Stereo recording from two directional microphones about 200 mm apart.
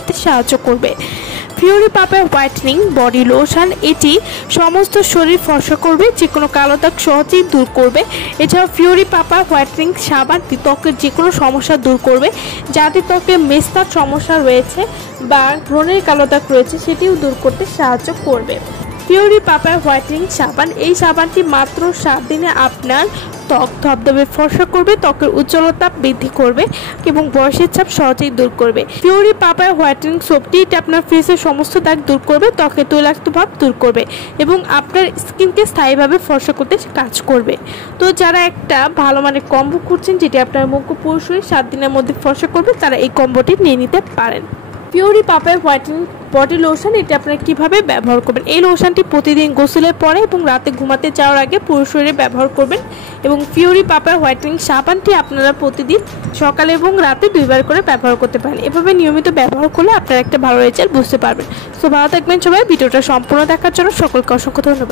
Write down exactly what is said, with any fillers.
সাহায্য করবে। ফিউরি পাপের হোয়াইটনিং বডি লোশন, এটি সমস্ত শরীর ফর্সা করবে, যে কোনো কালো দাগ সহজেই দূর করবে। এছাড়াও ফিউরি পাপার হোয়াইটনিং সাবানটি ত্বকের যে কোনো সমস্যা দূর করবে, যাদের ত্বকে মেস্তার সমস্যা রয়েছে বা ব্রণের কালো দাগ রয়েছে সেটিও দূর করতে সাহায্য করবে। ফিউরি পাপার হোয়াইটনিং সাবান, এই সাবানটি মাত্র সাত দিনে আপনার ত্বক ধবধবে ফর্সা করবে, ত্বকের উজ্জ্বলতা বৃদ্ধি করবে এবং বয়সের ছাপ সহজেই দূর করবে। ফিউরি পাপার হোয়াইটনিং সোপটি এটি আপনার ফেসের সমস্ত দাগ দূর করবে, ত্বকের তৈলাক্ত ভাব দূর করবে এবং আপনার স্কিনকে স্থায়ীভাবে ফর্সা করতে কাজ করবে। তো যারা একটা ভালো মানের কম্বো খুঁজছেন যেটি আপনার মুখ পুরুষই সাত দিনের মধ্যে ফর্সা করবে, তারা এই কম্বোটি নিয়ে নিতে পারেন। ফিউরি পাপার হোয়াইটনিং বডি লোশন, এটি আপনারা কীভাবে ব্যবহার করবেন? এই লোশনটি প্রতিদিন গোসলের পরে এবং রাতে ঘুমাতে যাওয়ার আগে পুরো শরীরে ব্যবহার করবেন। এবং ফিউরি পাপার হোয়াইটনিং সাবানটি আপনারা প্রতিদিন সকালে এবং রাতে দুইবার করে ব্যবহার করতে পারেন। এভাবে নিয়মিত ব্যবহার করলে আপনারা একটা ভালো রেজাল্ট বুঝতে পারবেন। সো ভালো থাকবেন সবাই। ভিডিওটা সম্পূর্ণ দেখার জন্য সকলকে অসংখ্য ধন্যবাদ।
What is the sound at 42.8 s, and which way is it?
Speech, 50° left (ahead or behind).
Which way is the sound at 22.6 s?
50° left (ahead or behind).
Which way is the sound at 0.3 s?
55° left (ahead or behind).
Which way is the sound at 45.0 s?
30° left (ahead or behind).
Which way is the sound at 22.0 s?
35° left (ahead or behind).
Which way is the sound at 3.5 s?
55° left (ahead or behind).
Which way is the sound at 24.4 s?
50° left (ahead or behind).